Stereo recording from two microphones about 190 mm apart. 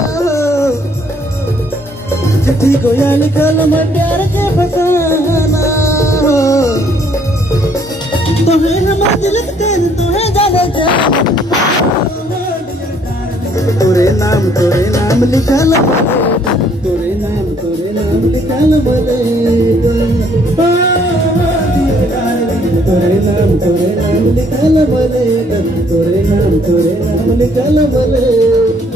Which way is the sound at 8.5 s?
35° left (ahead or behind).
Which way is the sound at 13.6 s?
15° left (ahead or behind).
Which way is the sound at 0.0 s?
15° left (ahead or behind).